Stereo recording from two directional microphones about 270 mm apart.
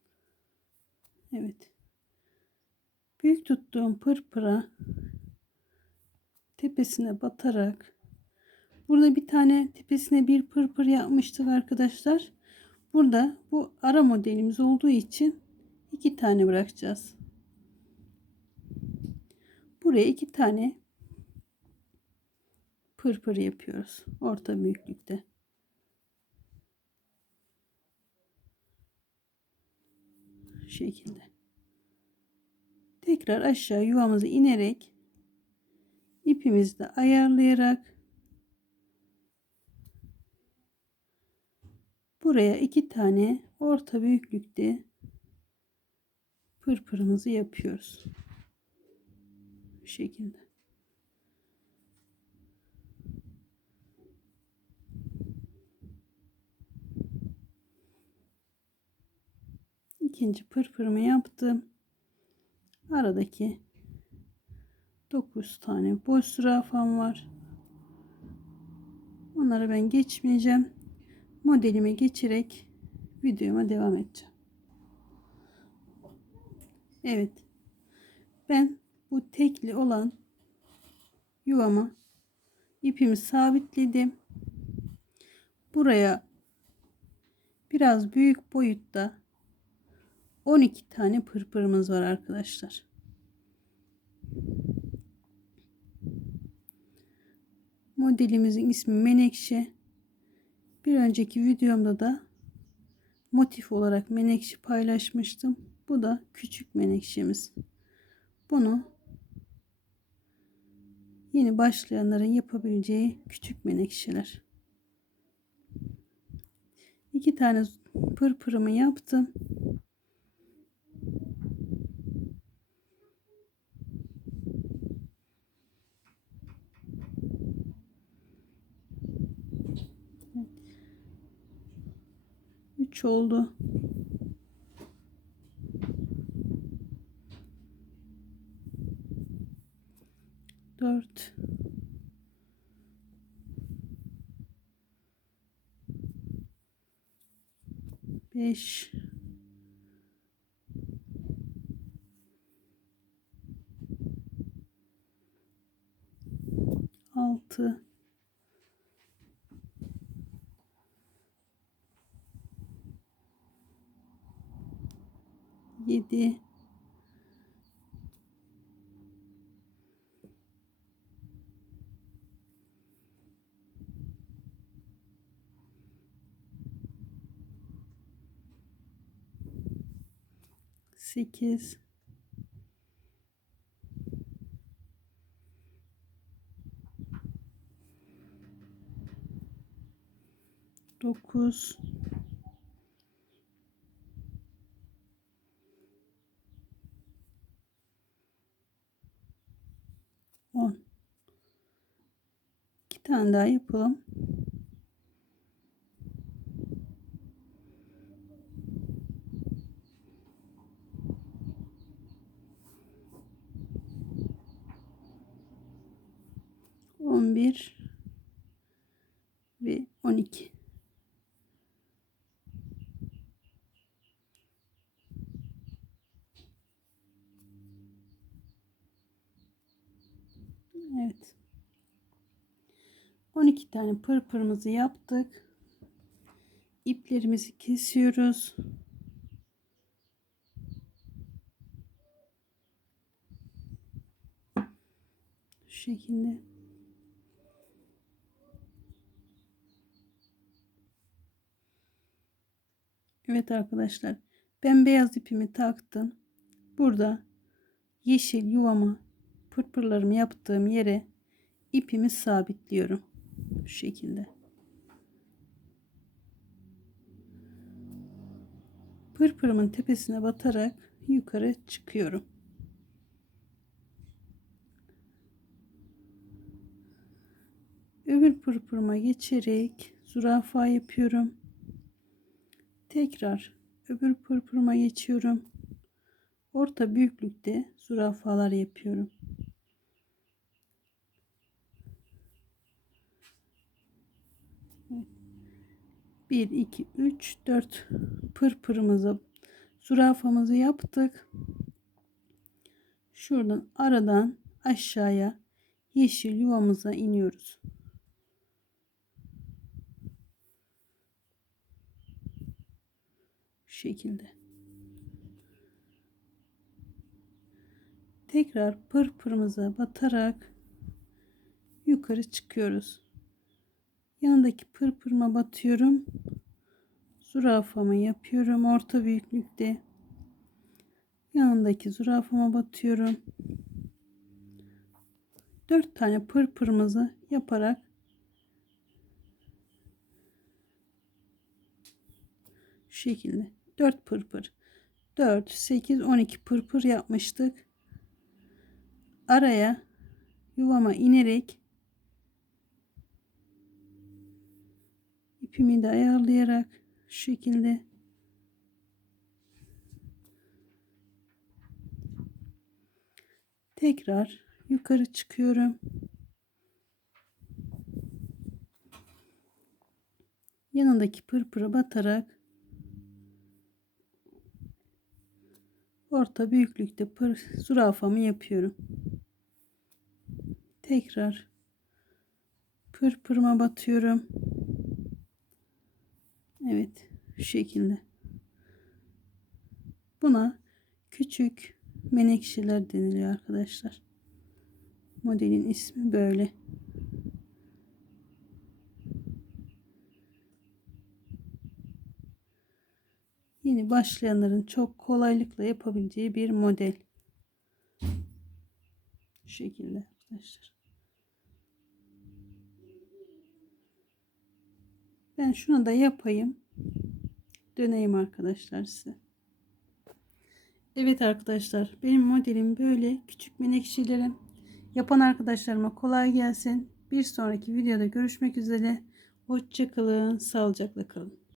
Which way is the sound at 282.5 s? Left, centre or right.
Left.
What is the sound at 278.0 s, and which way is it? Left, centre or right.
Speech, left.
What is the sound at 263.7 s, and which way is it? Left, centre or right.
Speech, left.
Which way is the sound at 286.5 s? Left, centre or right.
Left.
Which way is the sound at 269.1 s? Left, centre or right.
Left.